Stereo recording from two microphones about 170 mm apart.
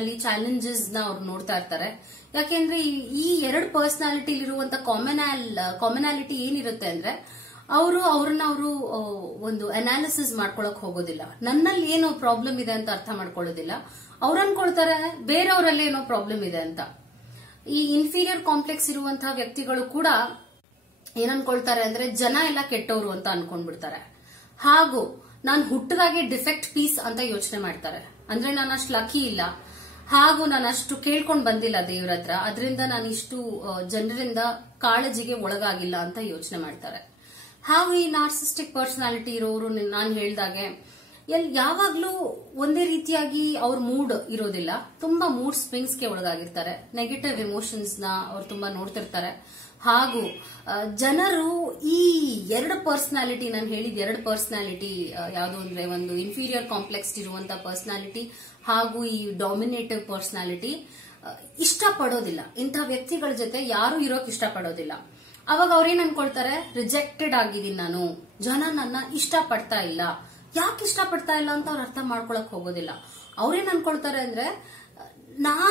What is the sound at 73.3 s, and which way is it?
A woman's voice, 20° left (ahead or behind).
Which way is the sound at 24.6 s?
20° left (ahead or behind).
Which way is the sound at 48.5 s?
20° left (ahead or behind).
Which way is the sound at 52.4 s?
20° left (ahead or behind).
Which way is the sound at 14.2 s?
20° left (ahead or behind).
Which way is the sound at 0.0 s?
20° left (ahead or behind).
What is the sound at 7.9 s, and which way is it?
A woman's voice, 20° left (ahead or behind).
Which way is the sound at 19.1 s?
15° left (ahead or behind).